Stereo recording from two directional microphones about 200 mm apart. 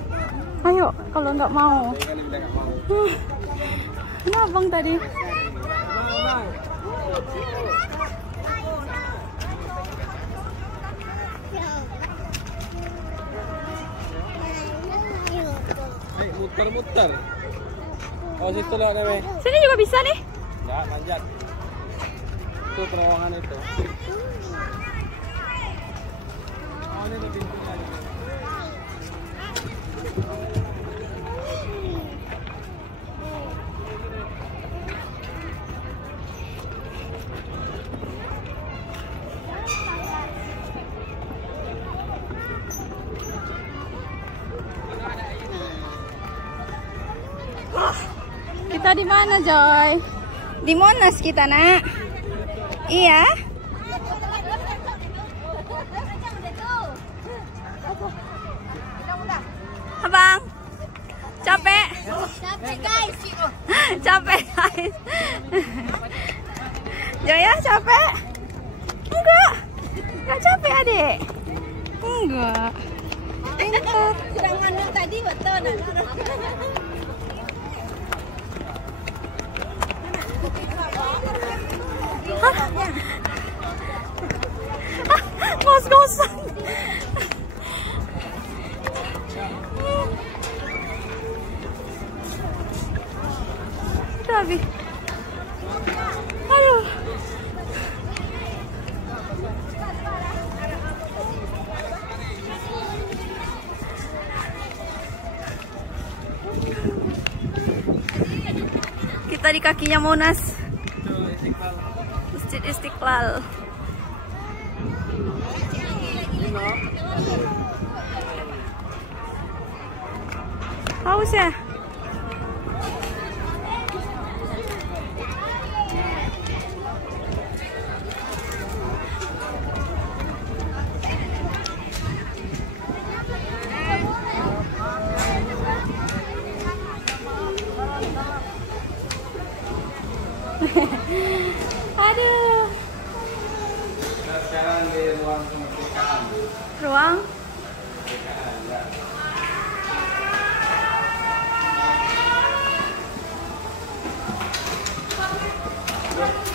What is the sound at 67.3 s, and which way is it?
Speech, 10° right (ahead or behind).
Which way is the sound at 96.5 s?
30° right (ahead or behind).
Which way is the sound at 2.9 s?
30° right (ahead or behind).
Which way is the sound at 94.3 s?
10° right (ahead or behind).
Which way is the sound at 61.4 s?
5° right (ahead or behind).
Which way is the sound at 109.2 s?
10° right (ahead or behind).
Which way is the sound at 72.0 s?
35° right (ahead or behind).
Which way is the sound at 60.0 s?
10° right (ahead or behind).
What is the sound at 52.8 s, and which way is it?
A woman's voice, 35° right (ahead or behind).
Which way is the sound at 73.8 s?
30° right (ahead or behind).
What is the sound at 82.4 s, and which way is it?
Speech, 15° right (ahead or behind).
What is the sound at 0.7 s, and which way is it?
Speech, 15° right (ahead or behind).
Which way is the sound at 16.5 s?
80° right.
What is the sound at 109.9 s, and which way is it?
A woman's voice, 10° right (ahead or behind).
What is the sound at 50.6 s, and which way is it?
A woman's voice, 35° right (ahead or behind).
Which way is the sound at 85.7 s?
10° right (ahead or behind).